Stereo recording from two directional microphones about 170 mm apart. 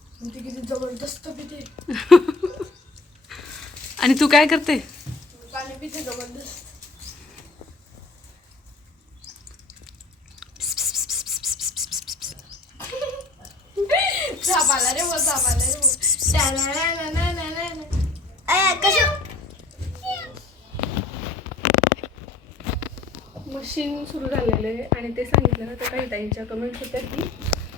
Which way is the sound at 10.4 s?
Centre (ahead or behind).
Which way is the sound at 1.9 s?
Centre (ahead or behind).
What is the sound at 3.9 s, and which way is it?
Speech, centre (ahead or behind).